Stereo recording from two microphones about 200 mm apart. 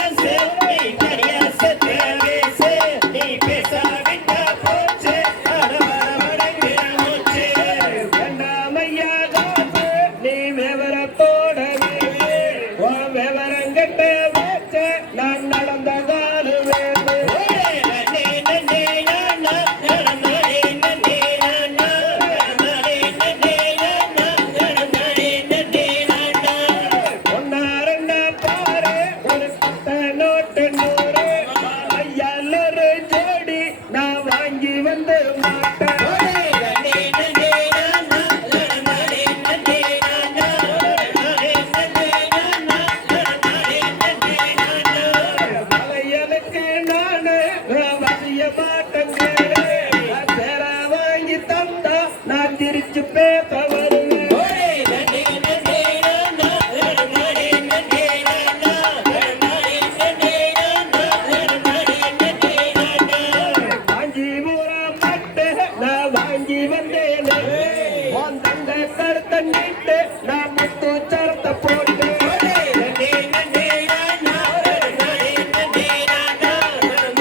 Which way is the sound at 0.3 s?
25° right (ahead or behind).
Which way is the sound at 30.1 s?
40° left (ahead or behind).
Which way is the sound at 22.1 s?
25° right (ahead or behind).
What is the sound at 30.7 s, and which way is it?
Music, 25° right (ahead or behind).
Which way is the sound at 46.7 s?
50° left (ahead or behind).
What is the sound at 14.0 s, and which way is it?
Music, 40° left (ahead or behind).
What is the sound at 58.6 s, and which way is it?
Music, 25° right (ahead or behind).